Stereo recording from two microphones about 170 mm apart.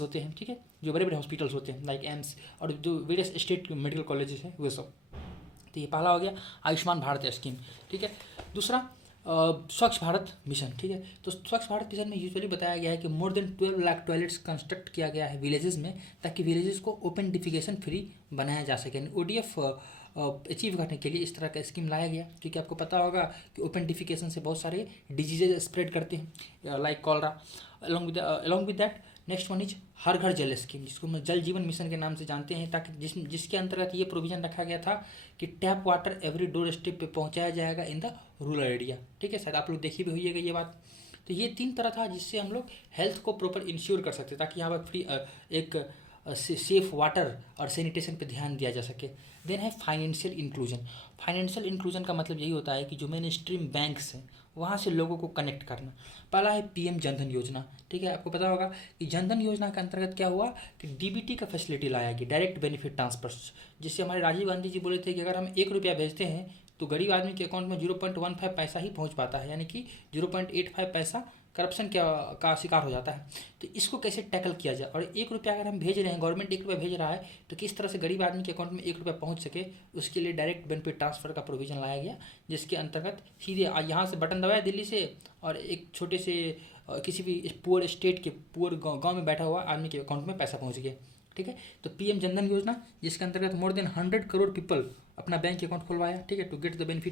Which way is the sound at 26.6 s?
35° left (ahead or behind).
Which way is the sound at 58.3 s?
60° left (ahead or behind).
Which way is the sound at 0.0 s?
45° left (ahead or behind).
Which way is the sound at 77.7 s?
50° left (ahead or behind).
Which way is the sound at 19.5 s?
55° left (ahead or behind).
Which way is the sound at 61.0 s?
40° left (ahead or behind).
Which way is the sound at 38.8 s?
50° left (ahead or behind).